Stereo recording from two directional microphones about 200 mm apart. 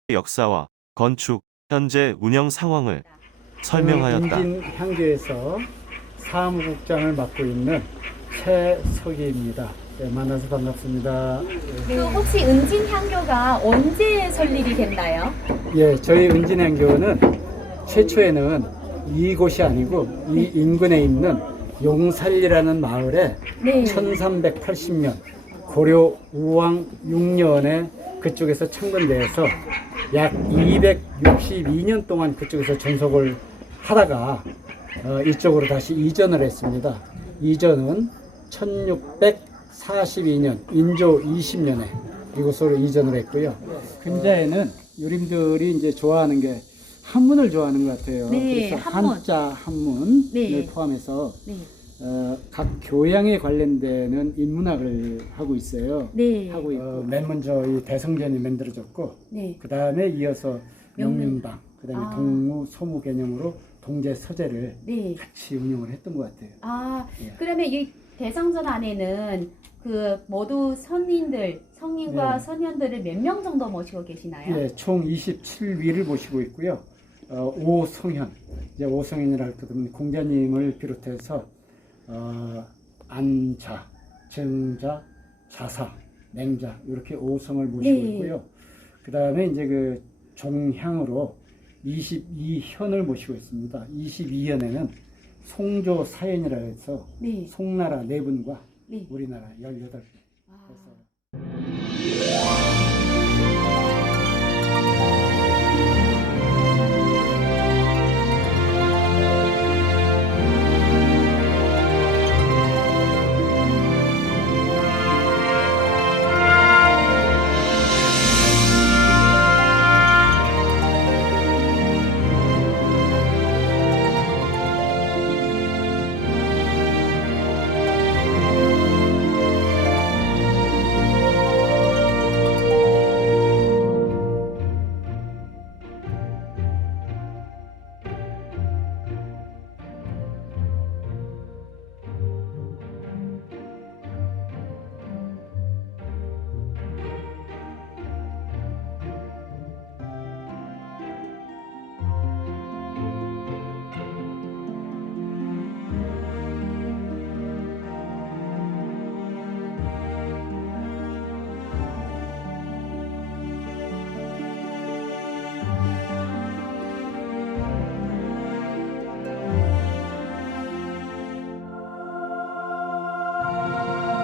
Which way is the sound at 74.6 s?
10° right (ahead or behind).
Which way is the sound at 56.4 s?
15° right (ahead or behind).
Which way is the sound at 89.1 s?
10° right (ahead or behind).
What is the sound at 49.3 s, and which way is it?
Speech, 20° right (ahead or behind).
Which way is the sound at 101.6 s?
5° left (ahead or behind).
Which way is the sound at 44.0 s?
20° right (ahead or behind).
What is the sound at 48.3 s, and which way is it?
Speech, 5° right (ahead or behind).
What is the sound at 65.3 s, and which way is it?
Speech, 5° right (ahead or behind).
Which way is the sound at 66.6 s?
10° left (ahead or behind).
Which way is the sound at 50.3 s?
5° right (ahead or behind).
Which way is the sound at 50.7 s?
20° right (ahead or behind).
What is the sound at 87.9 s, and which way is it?
Speech, 10° left (ahead or behind).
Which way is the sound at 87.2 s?
10° right (ahead or behind).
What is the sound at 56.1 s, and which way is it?
Speech, 5° right (ahead or behind).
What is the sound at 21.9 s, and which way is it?
Speech, 15° right (ahead or behind).